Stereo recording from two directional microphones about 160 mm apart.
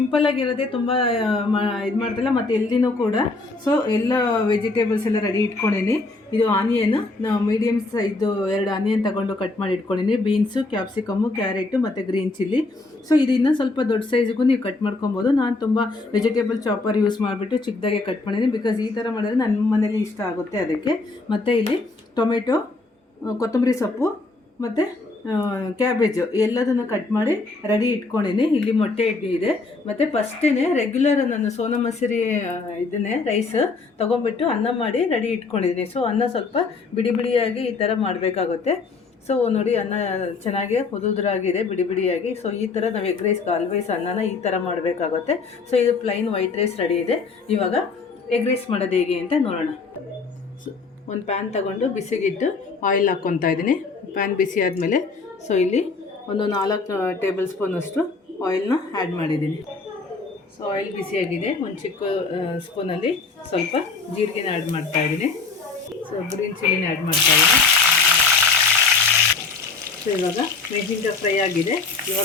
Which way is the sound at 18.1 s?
30° left (ahead or behind).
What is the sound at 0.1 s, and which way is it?
A woman's voice, 35° left (ahead or behind).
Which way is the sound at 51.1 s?
45° left (ahead or behind).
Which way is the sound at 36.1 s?
35° left (ahead or behind).